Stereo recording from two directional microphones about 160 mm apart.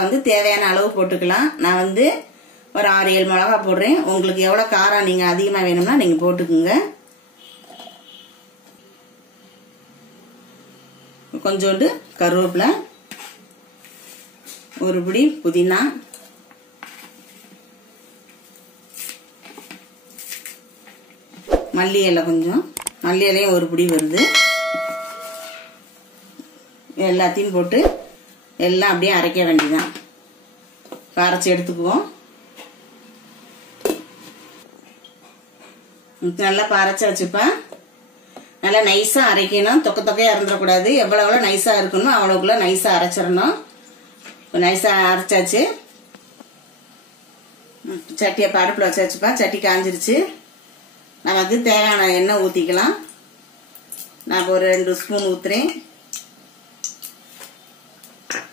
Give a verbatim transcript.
வந்து தேவையான அளவு போட்டுக்கலாம். நான் வந்து ஒரு ஆறு ஏழு மிளகா போடுறேன். உங்களுக்கு எவ்வளவு காரம் நீங்க அதிகமா வேணும்னா நீங்க போட்டுக்குங்க. கொஞ்சோண்டு கருவேப்பிலை, ஒரு பிடி புதினா, மல்லி இலை, கொஞ்சம் மல்லி இலையும் ஒரு பிடி வருது. எல்லாத்தையும் போட்டு எல்லாம் அப்படியே அரைக்க வேண்டியதான். அரைச்சி எடுத்துக்குவோம். நல்லா அரைச்சி வச்சுப்பா. நல்லா நைஸா அரைக்கணும். தொக்க தொக்கையா இருந்துடக்கூடாது. எவ்வளவு எவ்வளவு நைஸா இருக்கணும் அவ்வளவுக்குள்ள நைஸா அரைச்சிடணும். நைஸா அரைச்சாச்சு. சட்டியை அடுப்புல வச்சாச்சுப்பா. சட்டி காஞ்சிருச்சு. நமக்கு தேவையான எண்ணெய் ஊத்திக்கலாம். நான் ஒரு ரெண்டு ஸ்பூன் ஊத்துறேன்.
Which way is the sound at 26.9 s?
65° left (ahead or behind).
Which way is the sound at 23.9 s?
Centre (ahead or behind).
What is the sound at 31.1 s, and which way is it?
Speech, 60° left (ahead or behind).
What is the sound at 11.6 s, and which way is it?
A woman's voice, 55° left (ahead or behind).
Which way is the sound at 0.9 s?
55° left (ahead or behind).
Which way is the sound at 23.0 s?
65° left (ahead or behind).